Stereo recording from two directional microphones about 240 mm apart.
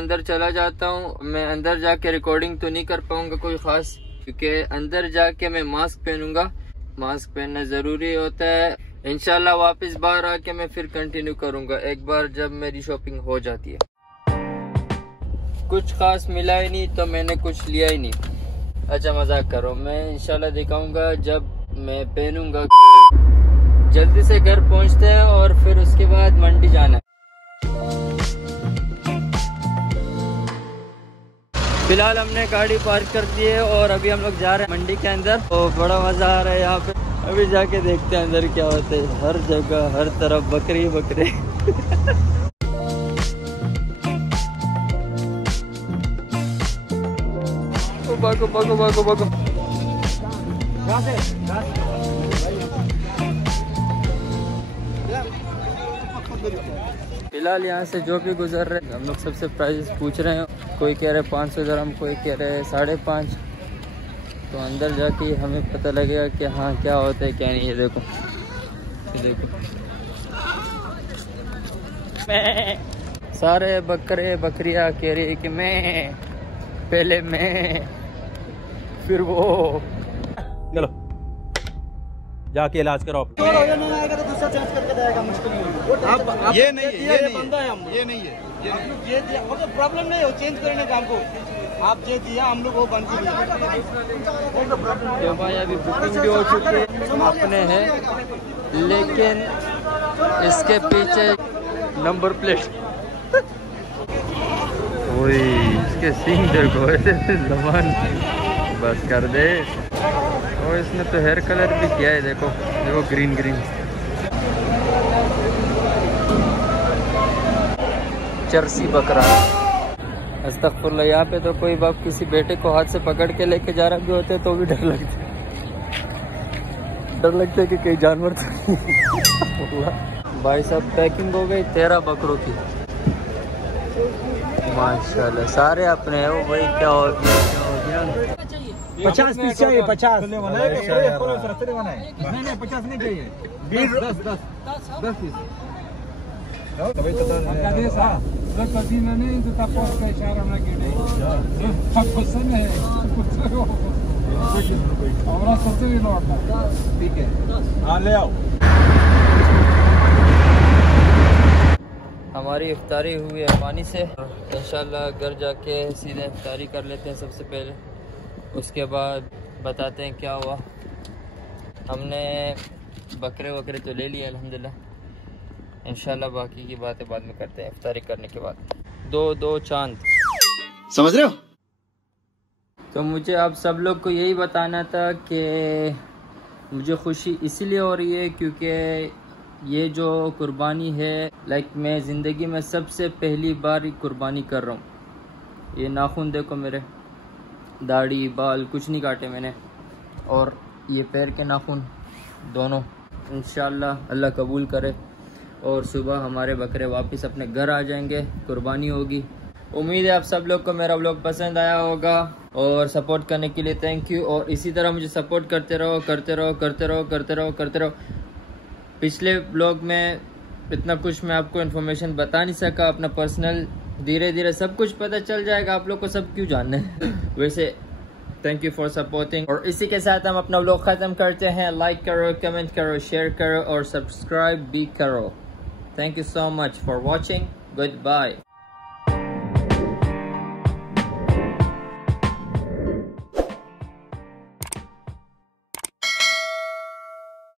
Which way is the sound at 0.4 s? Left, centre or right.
Centre.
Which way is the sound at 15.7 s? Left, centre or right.
Centre.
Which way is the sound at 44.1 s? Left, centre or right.
Centre.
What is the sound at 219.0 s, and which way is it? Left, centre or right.
Speech, centre.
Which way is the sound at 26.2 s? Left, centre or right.
Centre.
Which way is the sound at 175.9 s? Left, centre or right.
Centre.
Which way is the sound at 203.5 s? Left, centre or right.
Centre.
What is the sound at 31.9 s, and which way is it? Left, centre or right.
Speech, centre.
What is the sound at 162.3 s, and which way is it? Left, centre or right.
Speech, centre.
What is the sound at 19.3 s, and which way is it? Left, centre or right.
Speech, centre.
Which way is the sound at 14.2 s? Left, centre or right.
Centre.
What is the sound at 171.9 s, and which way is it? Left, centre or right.
Speech, centre.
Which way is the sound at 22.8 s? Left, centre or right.
Centre.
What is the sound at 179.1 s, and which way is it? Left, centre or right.
Speech, centre.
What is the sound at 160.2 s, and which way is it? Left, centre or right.
Vehicle, centre.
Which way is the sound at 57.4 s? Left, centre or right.
Centre.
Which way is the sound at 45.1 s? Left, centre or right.
Centre.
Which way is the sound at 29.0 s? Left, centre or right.
Centre.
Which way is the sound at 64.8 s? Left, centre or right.
Centre.